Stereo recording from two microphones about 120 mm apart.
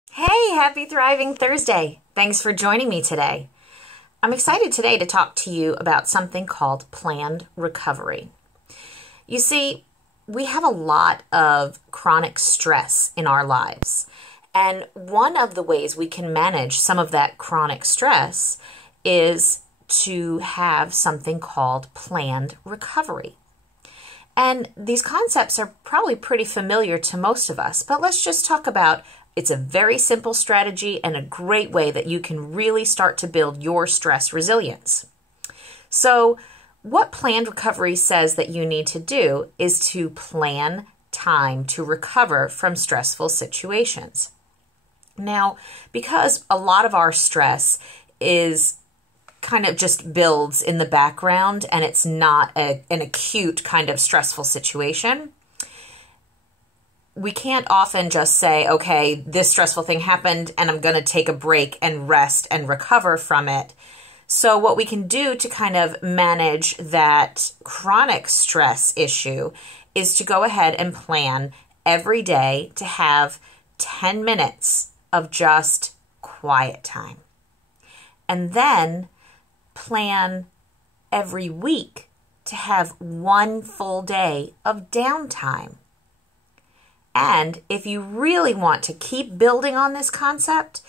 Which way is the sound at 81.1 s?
55° right (ahead or behind).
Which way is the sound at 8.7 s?
50° right (ahead or behind).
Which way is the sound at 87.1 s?
55° right (ahead or behind).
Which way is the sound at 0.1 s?
55° right (ahead or behind).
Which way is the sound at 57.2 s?
55° right (ahead or behind).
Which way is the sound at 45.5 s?
55° right (ahead or behind).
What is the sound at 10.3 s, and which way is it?
Speech, 50° right (ahead or behind).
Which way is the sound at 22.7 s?
55° right (ahead or behind).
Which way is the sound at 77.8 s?
55° right (ahead or behind).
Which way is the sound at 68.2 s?
55° right (ahead or behind).